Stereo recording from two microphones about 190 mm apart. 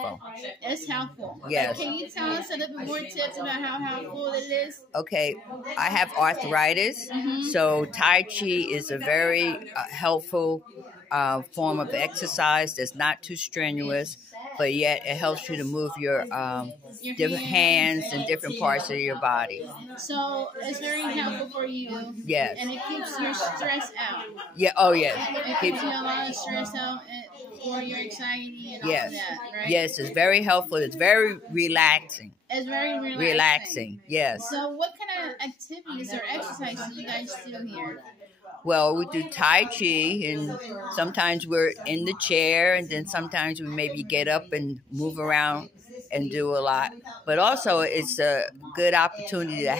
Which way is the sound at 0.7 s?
20° right (ahead or behind).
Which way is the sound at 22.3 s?
5° right (ahead or behind).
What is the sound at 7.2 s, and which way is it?
A woman's voice, 25° right (ahead or behind).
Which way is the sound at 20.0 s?
25° right (ahead or behind).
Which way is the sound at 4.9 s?
Centre (ahead or behind).